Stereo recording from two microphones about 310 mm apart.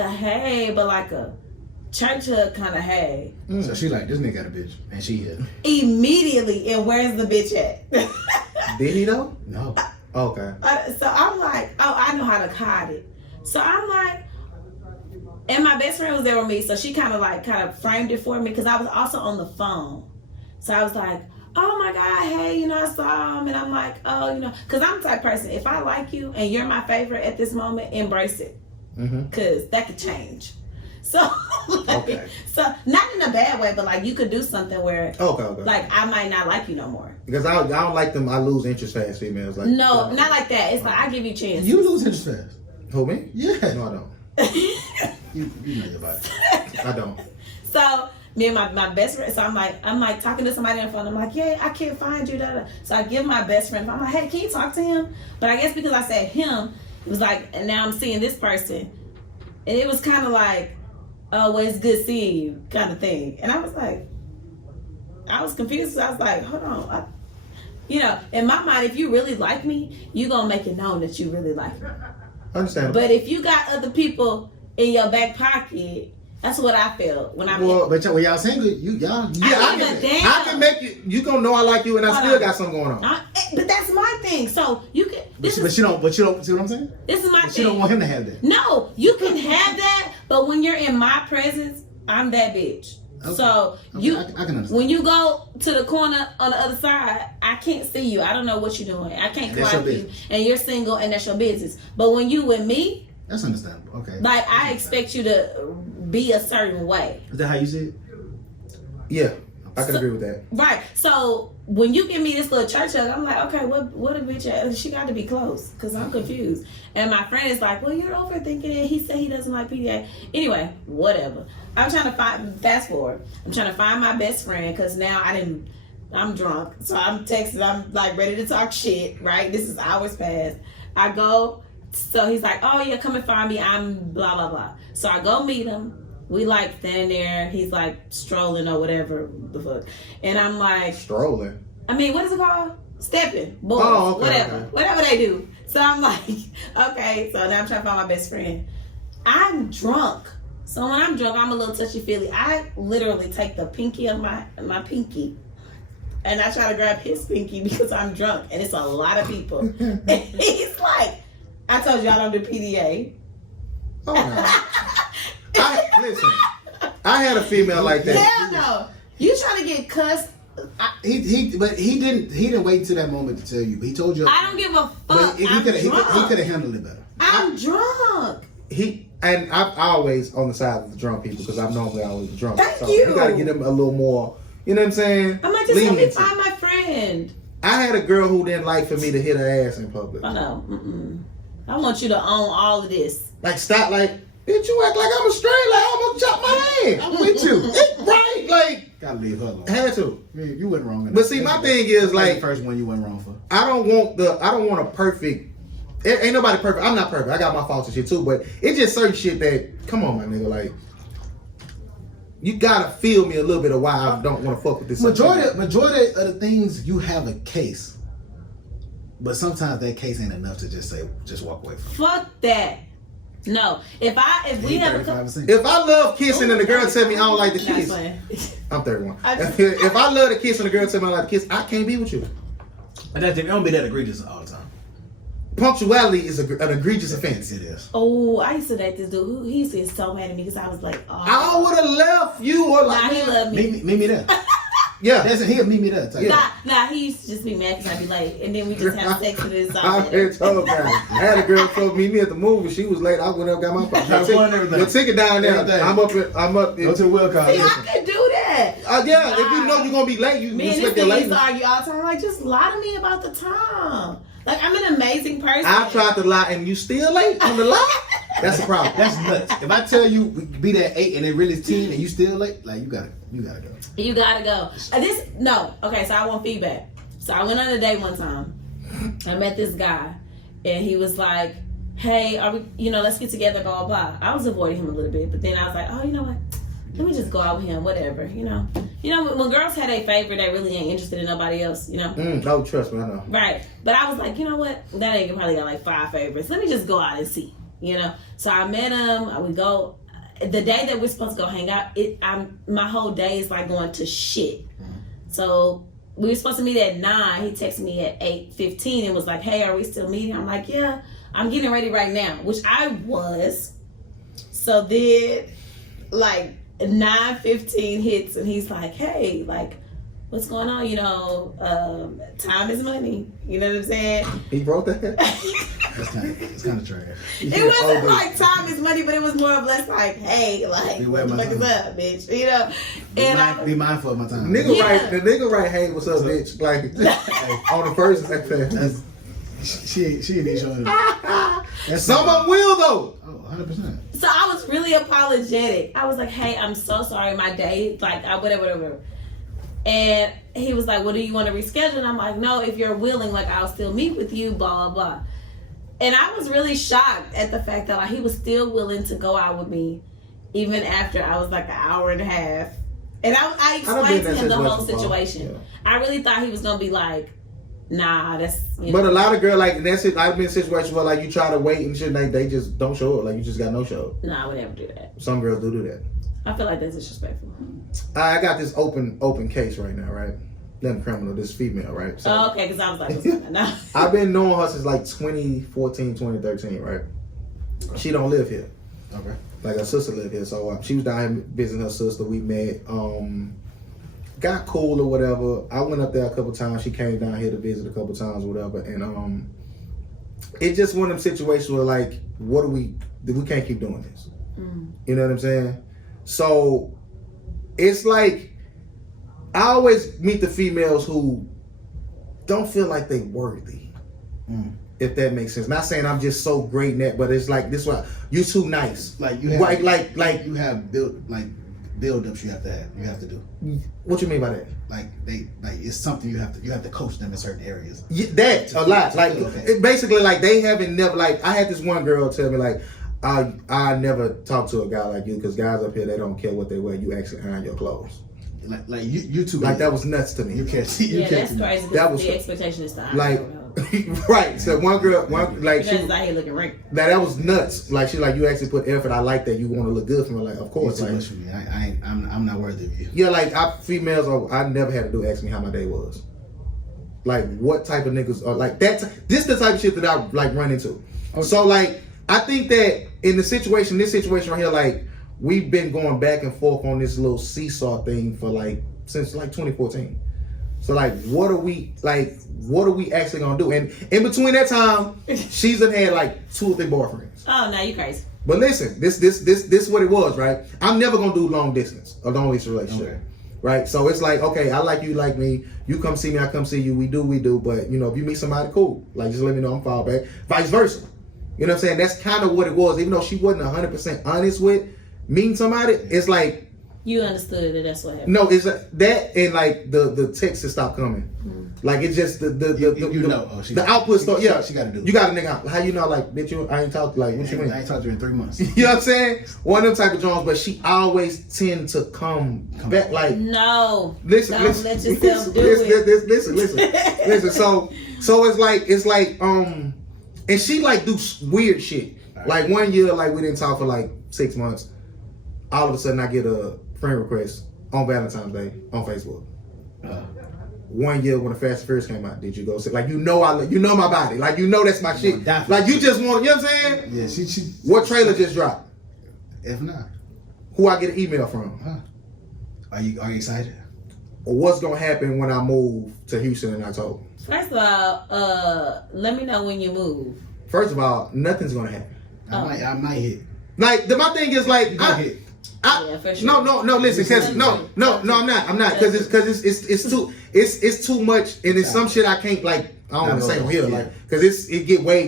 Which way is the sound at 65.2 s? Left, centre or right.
Left.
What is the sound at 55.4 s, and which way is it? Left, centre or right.
A woman's voice, left.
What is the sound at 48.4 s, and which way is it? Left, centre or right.
A woman's voice, left.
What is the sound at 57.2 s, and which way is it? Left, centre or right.
A woman's voice, left.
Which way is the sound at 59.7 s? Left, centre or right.
Left.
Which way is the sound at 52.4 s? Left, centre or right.
Left.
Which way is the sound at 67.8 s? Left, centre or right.
Left.